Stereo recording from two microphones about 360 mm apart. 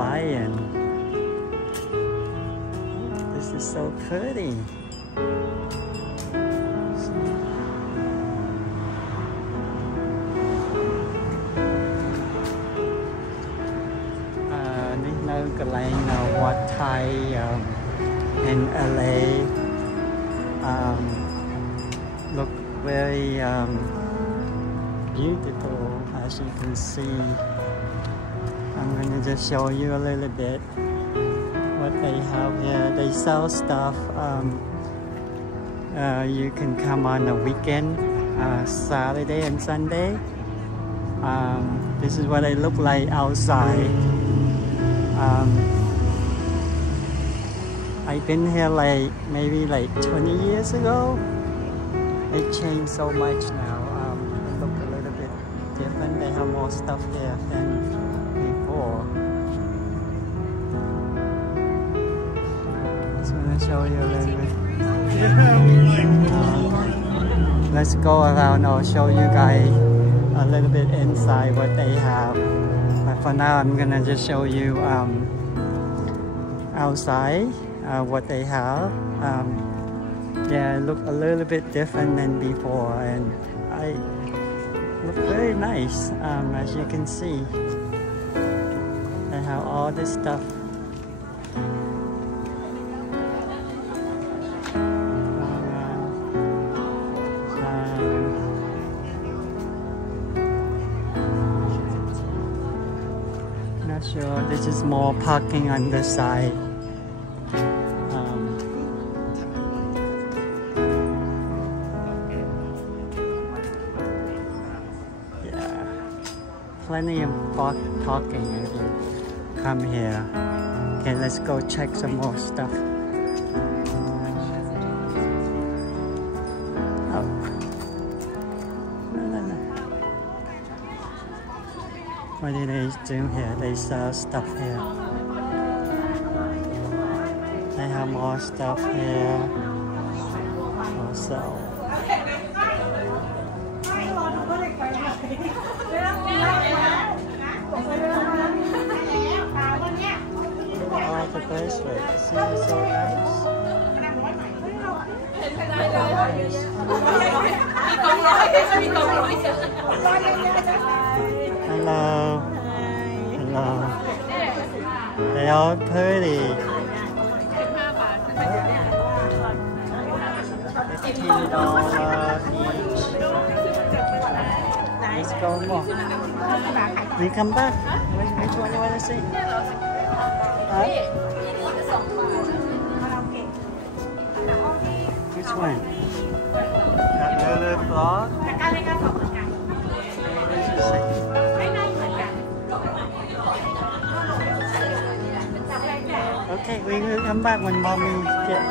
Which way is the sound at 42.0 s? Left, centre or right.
Centre.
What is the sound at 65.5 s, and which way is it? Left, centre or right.
Speech, right.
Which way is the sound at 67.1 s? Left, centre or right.
Centre.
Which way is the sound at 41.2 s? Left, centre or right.
Centre.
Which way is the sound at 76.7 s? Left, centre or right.
Centre.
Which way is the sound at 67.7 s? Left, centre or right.
Centre.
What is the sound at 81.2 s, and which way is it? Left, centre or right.
Speech, centre.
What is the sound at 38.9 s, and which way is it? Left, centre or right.
Speech, centre.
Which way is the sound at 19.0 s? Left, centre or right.
Centre.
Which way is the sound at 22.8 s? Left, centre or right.
Centre.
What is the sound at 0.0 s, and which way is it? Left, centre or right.
Music, centre.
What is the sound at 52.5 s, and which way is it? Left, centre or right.
Speech, centre.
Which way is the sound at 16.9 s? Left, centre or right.
Centre.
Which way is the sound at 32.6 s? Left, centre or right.
Centre.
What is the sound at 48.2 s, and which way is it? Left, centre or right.
Speech, centre.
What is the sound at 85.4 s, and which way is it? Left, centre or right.
Speech, centre.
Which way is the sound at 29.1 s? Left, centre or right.
Centre.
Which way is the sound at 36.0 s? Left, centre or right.
Centre.